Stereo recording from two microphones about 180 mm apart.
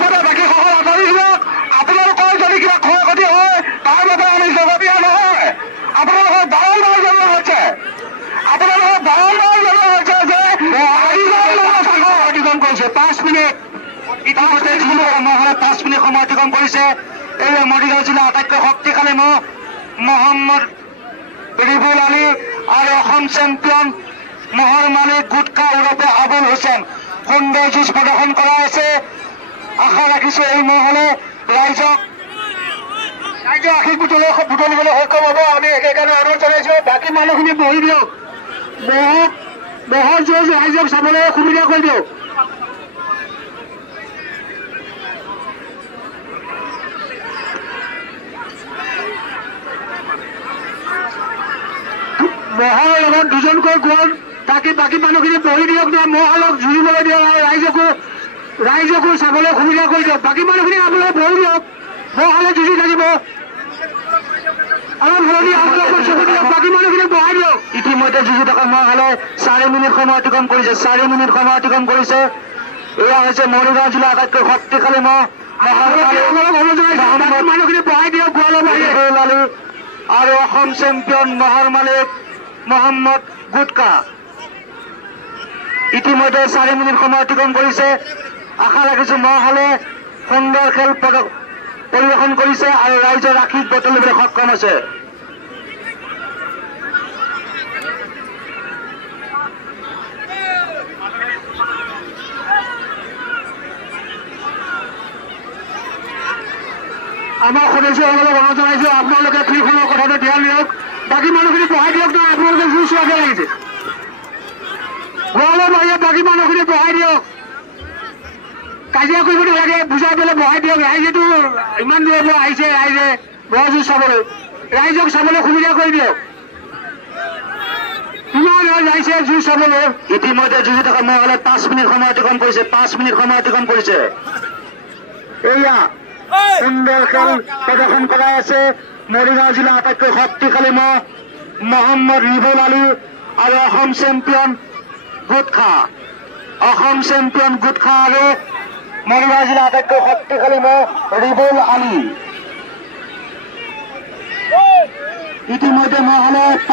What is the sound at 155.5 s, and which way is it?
A man's voice, 55° right (ahead or behind).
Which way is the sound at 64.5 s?
50° right (ahead or behind).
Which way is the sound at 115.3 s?
55° right (ahead or behind).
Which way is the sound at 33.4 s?
60° right (ahead or behind).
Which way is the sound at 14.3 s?
60° right (ahead or behind).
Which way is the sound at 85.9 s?
55° right (ahead or behind).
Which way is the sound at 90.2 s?
60° right (ahead or behind).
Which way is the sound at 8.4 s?
55° right (ahead or behind).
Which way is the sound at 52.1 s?
60° right (ahead or behind).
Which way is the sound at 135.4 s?
65° right (ahead or behind).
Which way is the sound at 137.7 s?
65° right (ahead or behind).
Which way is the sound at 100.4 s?
60° right (ahead or behind).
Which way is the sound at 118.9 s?
60° right (ahead or behind).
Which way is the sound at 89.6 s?
65° right (ahead or behind).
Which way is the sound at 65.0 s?
60° right (ahead or behind).